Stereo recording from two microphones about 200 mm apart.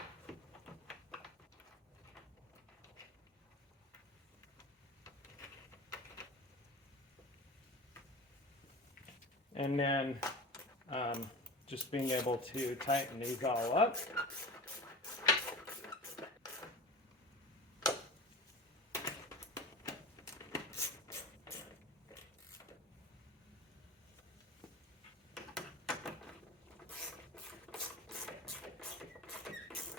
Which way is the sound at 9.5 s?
30° left (ahead or behind).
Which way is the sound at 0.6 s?
5° left (ahead or behind).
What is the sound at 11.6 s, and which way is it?
Speech, 30° left (ahead or behind).